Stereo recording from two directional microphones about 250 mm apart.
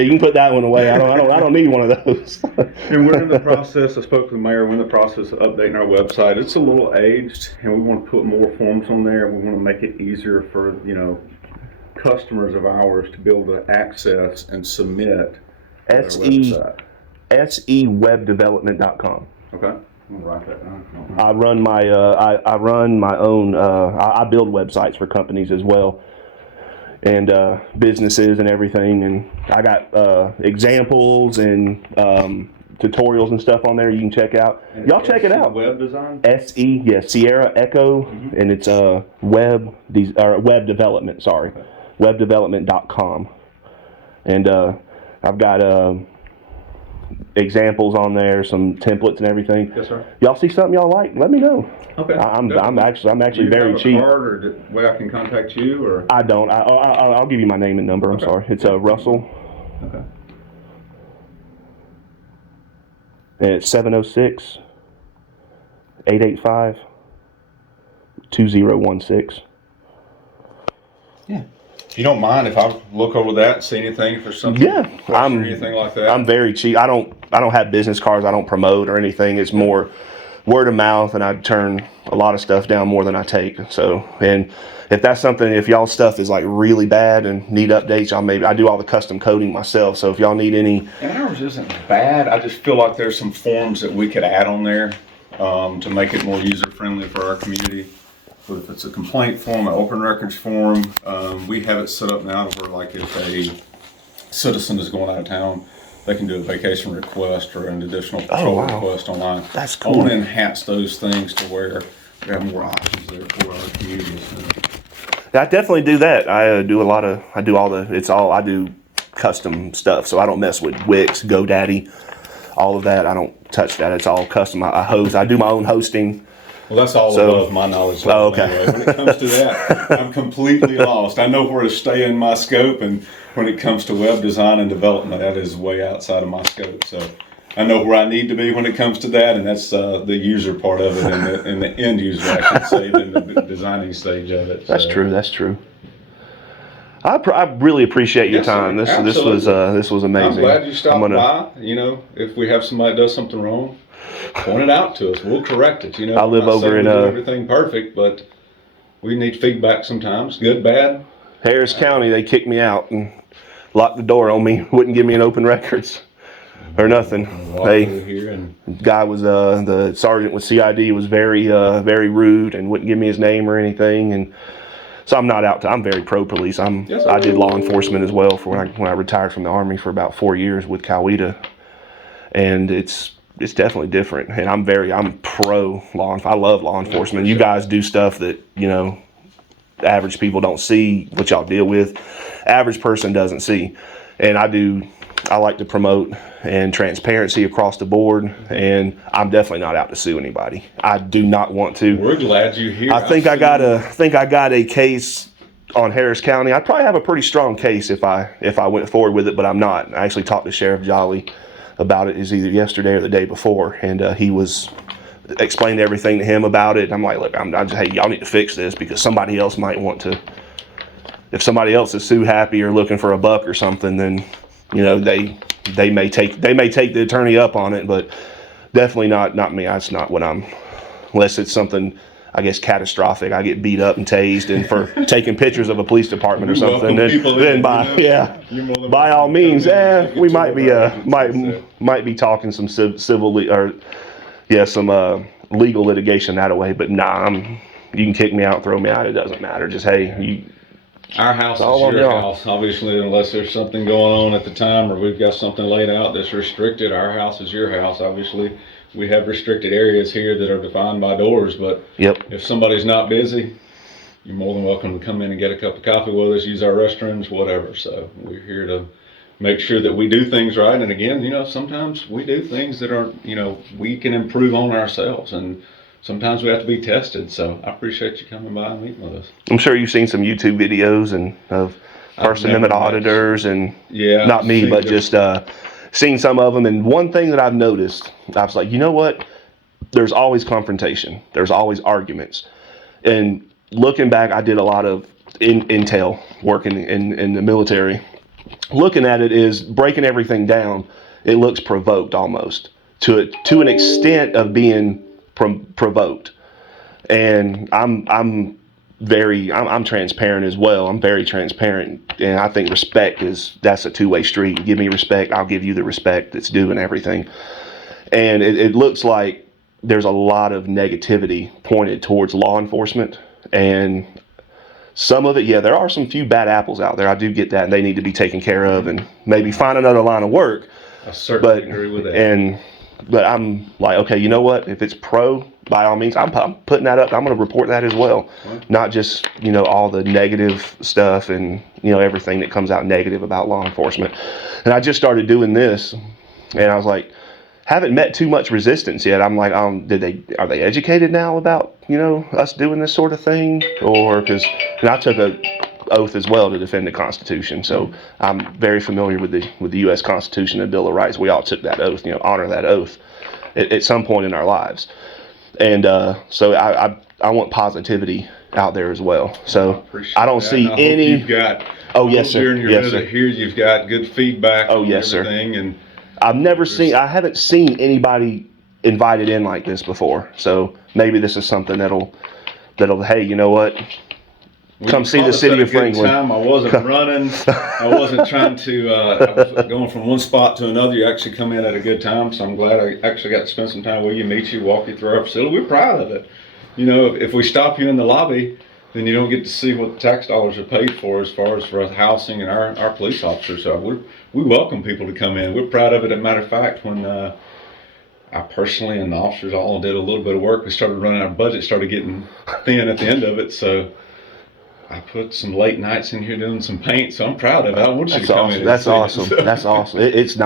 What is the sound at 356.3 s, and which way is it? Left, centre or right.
Speech, centre.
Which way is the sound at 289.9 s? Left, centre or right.
Centre.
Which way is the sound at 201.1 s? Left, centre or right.
Right.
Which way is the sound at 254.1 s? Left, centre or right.
Left.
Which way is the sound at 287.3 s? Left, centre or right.
Centre.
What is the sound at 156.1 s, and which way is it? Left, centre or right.
Speech, centre.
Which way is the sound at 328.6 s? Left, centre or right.
Right.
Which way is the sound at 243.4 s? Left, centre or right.
Centre.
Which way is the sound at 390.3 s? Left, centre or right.
Left.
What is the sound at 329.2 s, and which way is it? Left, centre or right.
Speech, centre.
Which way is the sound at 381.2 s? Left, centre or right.
Right.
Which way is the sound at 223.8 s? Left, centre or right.
Centre.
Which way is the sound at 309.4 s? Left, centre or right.
Right.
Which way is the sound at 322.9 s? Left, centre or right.
Centre.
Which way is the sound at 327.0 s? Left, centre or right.
Centre.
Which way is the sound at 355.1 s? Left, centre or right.
Centre.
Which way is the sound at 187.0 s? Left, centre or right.
Centre.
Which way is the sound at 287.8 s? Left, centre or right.
Right.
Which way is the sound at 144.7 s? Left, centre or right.
Centre.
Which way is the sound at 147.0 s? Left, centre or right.
Centre.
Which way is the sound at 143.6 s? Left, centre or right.
Centre.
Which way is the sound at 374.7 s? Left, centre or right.
Right.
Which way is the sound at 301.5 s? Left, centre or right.
Centre.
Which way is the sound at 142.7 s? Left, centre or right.
Centre.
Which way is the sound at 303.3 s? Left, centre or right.
Right.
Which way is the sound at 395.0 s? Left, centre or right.
Left.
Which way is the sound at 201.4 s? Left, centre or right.
Centre.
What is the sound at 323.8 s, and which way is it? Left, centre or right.
Speech, centre.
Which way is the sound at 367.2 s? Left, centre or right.
Centre.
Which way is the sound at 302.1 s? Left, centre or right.
Centre.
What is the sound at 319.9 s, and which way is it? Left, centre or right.
Speech, centre.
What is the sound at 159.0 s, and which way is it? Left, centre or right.
Speech, left.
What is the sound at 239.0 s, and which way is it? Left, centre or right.
Speech, centre.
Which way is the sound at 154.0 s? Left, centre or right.
Centre.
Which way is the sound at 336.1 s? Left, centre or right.
Centre.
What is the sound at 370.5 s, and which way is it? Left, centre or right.
Speech, right.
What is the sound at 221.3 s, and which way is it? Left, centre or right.
Speech, centre.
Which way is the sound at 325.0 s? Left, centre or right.
Right.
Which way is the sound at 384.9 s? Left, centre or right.
Centre.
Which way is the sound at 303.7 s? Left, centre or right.
Centre.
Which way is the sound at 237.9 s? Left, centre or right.
Right.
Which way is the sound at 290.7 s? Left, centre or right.
Centre.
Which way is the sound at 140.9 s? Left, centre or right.
Centre.